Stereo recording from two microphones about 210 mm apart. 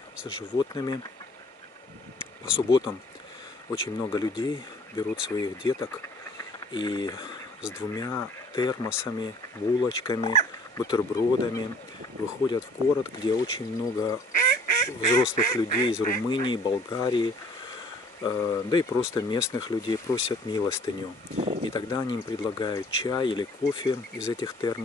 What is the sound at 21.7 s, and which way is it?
Speech, 20° left (ahead or behind).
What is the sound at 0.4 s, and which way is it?
Speech, 20° left (ahead or behind).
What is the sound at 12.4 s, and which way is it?
Speech, 20° left (ahead or behind).